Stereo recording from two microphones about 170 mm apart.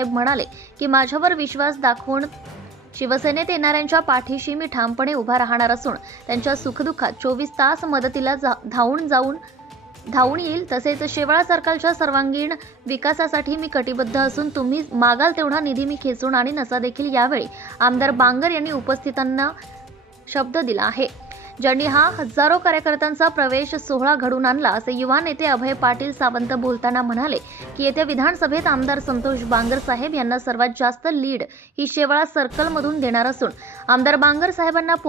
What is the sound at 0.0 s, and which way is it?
A woman's voice, 20° right (ahead or behind).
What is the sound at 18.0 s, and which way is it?
A woman's voice, 15° right (ahead or behind).